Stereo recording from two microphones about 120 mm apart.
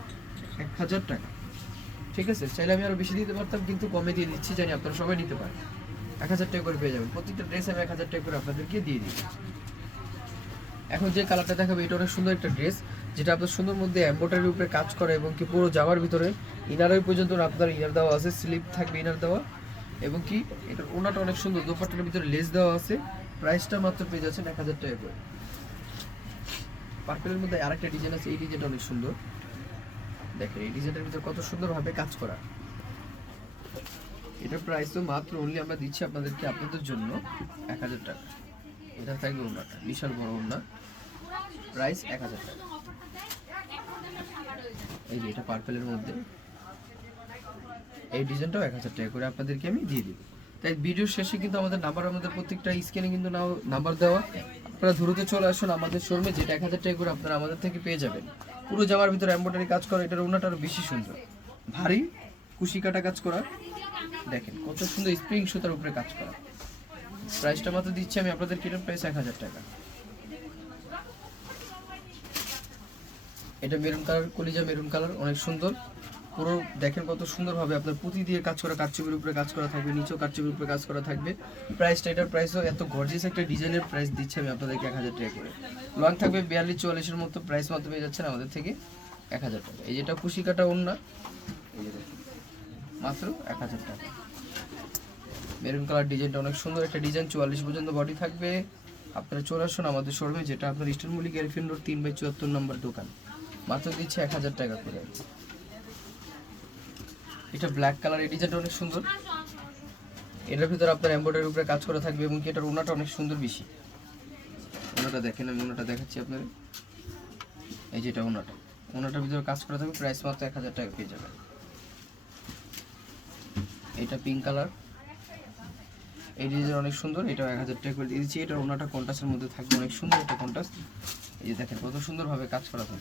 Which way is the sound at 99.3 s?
25° right (ahead or behind).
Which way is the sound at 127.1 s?
10° right (ahead or behind).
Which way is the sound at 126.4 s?
20° right (ahead or behind).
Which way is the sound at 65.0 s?
10° right (ahead or behind).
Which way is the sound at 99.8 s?
15° right (ahead or behind).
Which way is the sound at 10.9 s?
20° right (ahead or behind).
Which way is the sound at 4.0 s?
20° right (ahead or behind).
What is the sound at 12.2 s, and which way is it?
Speech, 10° right (ahead or behind).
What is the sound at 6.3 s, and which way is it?
Speech, 20° right (ahead or behind).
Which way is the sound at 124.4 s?
20° right (ahead or behind).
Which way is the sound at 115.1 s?
Centre (ahead or behind).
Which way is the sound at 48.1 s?
15° right (ahead or behind).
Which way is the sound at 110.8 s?
10° right (ahead or behind).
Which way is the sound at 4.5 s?
10° right (ahead or behind).